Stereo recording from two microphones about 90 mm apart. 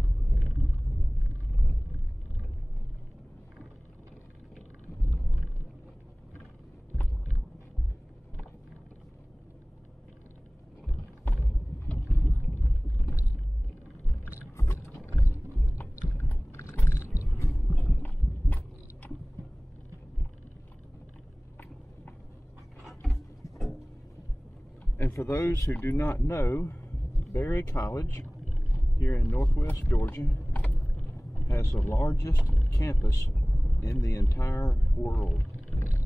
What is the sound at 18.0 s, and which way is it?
Vehicle, 20° left (ahead or behind).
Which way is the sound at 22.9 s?
5° left (ahead or behind).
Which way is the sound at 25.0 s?
30° left (ahead or behind).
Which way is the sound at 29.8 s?
25° left (ahead or behind).